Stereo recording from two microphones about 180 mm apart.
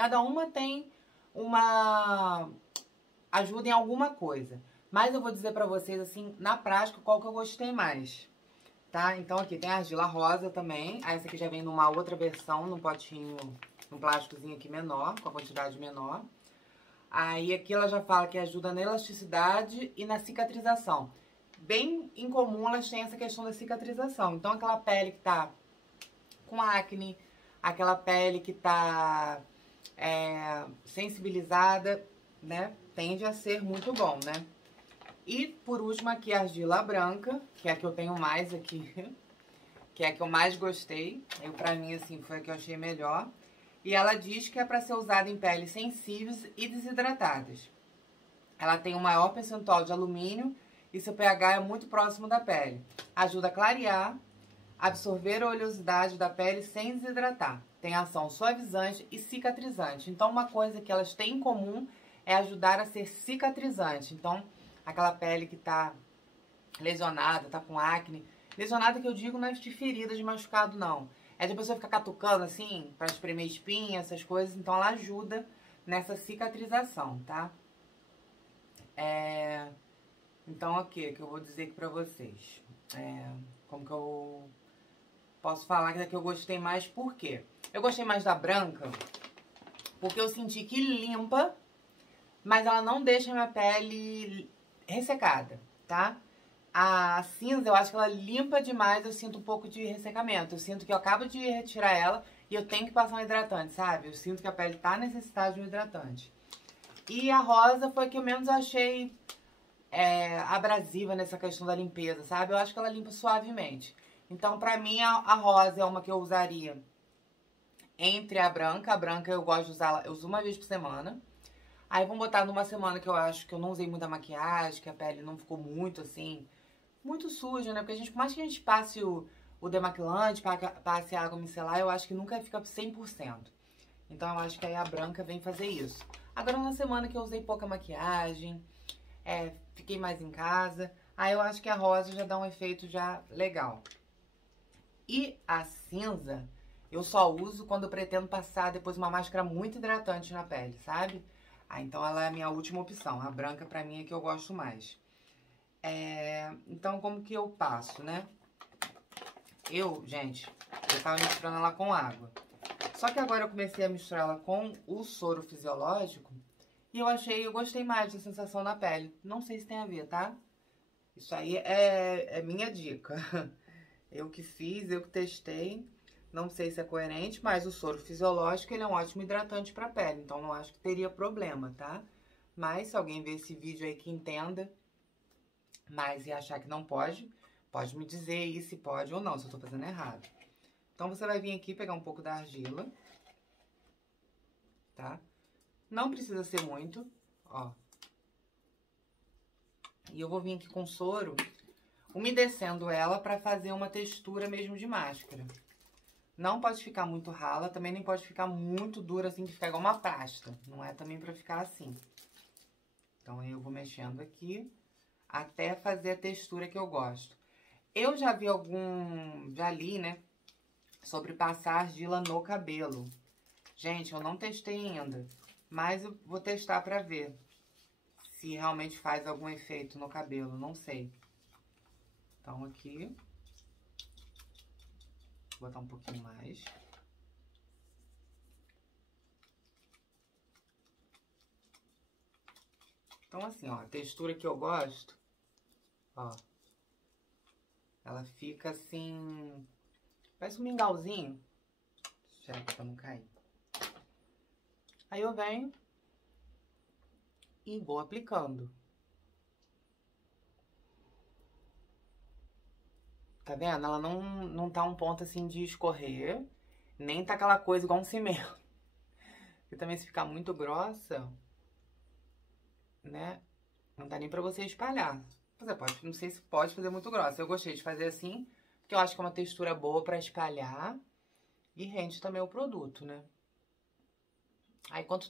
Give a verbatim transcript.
Cada uma tem uma ajuda em alguma coisa. Mas eu vou dizer pra vocês, assim, na prática, qual que eu gostei mais. Tá? Então aqui tem a argila rosa também. Aí essa aqui já vem numa outra versão, num potinho, num plásticozinho aqui menor, com a quantidade menor. Aí aqui ela já fala que ajuda na elasticidade e na cicatrização. Bem incomum elas têm essa questão da cicatrização. Então aquela pele que tá com acne, aquela pele que tá é, sensibilizada, né? Tende a ser muito bom, né? E, por último, aqui a argila branca, que é a que eu tenho mais aqui, que é a que eu mais gostei. Eu, pra mim, assim, foi a que eu achei melhor. E ela diz que é pra ser usada em peles sensíveis e desidratadas. Ela tem um maior percentual de alumínio e seu pH é muito próximo da pele. Ajuda a clarear, absorver a oleosidade da pele sem desidratar. Tem ação suavizante e cicatrizante. Então, uma coisa que elas têm em comum é ajudar a ser cicatrizante. Então, aquela pele que tá lesionada, tá com acne. Lesionada que eu digo não é de ferida de machucado, não. É de a pessoa ficar catucando assim, pra espremer espinha, essas coisas. Então ela ajuda nessa cicatrização, tá? É... Então aqui, que eu vou dizer aqui pra vocês. É... Como que eu posso falar que daqui eu gostei mais, por quê? Eu gostei mais da branca, porque eu senti que limpa, mas ela não deixa a minha pele ressecada, tá? A cinza, eu acho que ela limpa demais, eu sinto um pouco de ressecamento. Eu sinto que eu acabo de retirar ela e eu tenho que passar um hidratante, sabe? Eu sinto que a pele tá necessitada de um hidratante. E a rosa foi a que eu menos achei é, abrasiva nessa questão da limpeza, sabe? Eu acho que ela limpa suavemente. Então, pra mim, a, a rosa é uma que eu usaria entre a branca. A branca eu gosto de usar, eu uso uma vez por semana. Aí vamos botar numa semana que eu acho que eu não usei muita maquiagem, que a pele não ficou muito assim, muito suja, né? Porque a gente, por mais que a gente passe o, o demaquilante, passe a água micelar, eu acho que nunca fica cem por cento. Então eu acho que aí a branca vem fazer isso. Agora na semana que eu usei pouca maquiagem, é, fiquei mais em casa, aí eu acho que a rosa já dá um efeito já legal. E a cinza eu só uso quando eu pretendo passar depois uma máscara muito hidratante na pele, sabe? Ah, então ela é a minha última opção. A branca, pra mim, é que eu gosto mais. É... Então, como que eu passo, né? Eu, gente, eu tava misturando ela com água. Só que agora eu comecei a misturar ela com o soro fisiológico. E eu achei, eu gostei mais da sensação na pele. Não sei se tem a ver, tá? Isso aí é, é minha dica. Eu que fiz, eu que testei. Não sei se é coerente, mas o soro fisiológico, ele é um ótimo hidratante pra pele. Então, não acho que teria problema, tá? Mas, se alguém ver esse vídeo aí que entenda mais e achar que não pode, pode me dizer aí se pode ou não, se eu tô fazendo errado. Então, você vai vir aqui pegar um pouco da argila, tá? Não precisa ser muito, ó. E eu vou vir aqui com soro, umedecendo ela pra fazer uma textura mesmo de máscara. Não pode ficar muito rala, também nem pode ficar muito dura, assim, que fica igual uma pasta. Não é também pra ficar assim. Então, aí eu vou mexendo aqui, até fazer a textura que eu gosto. Eu já vi algum... Já li, né? Sobre passar argila no cabelo. Gente, eu não testei ainda. Mas eu vou testar pra ver se realmente faz algum efeito no cabelo. Não sei. Então, aqui... Vou botar um pouquinho mais. Então, assim, ó, a textura que eu gosto, ó, ela fica assim, parece um mingauzinho. Deixa eu tirar aqui pra não cair. Aí eu venho e vou aplicando. Tá vendo? Ela não, não tá um ponto assim de escorrer, nem tá aquela coisa igual um cimento. E também se ficar muito grossa, né? Não dá nem pra você espalhar. Você pode, não sei se pode fazer muito grossa. Eu gostei de fazer assim, porque eu acho que é uma textura boa pra espalhar e rende também o produto, né? Aí, quanto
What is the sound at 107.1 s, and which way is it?
A woman's voice, 5° left (ahead or behind).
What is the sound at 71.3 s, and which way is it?
Speech, 5° left (ahead or behind).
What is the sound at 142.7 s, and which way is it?
Speech, 10° left (ahead or behind).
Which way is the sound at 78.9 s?
10° left (ahead or behind).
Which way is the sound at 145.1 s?
5° left (ahead or behind).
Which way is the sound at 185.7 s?
5° left (ahead or behind).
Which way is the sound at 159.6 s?
Centre (ahead or behind).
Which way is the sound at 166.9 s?
10° left (ahead or behind).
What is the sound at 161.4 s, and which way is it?
Speech, 5° left (ahead or behind).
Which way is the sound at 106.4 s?
20° right (ahead or behind).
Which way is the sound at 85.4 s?
10° left (ahead or behind).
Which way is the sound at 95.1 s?
5° left (ahead or behind).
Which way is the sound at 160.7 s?
10° right (ahead or behind).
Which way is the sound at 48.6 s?
5° left (ahead or behind).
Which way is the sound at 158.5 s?
10° right (ahead or behind).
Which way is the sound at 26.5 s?
5° left (ahead or behind).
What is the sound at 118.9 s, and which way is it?
Speech, 5° left (ahead or behind).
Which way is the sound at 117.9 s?
5° left (ahead or behind).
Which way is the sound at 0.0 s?
5° left (ahead or behind).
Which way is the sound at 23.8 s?
Centre (ahead or behind).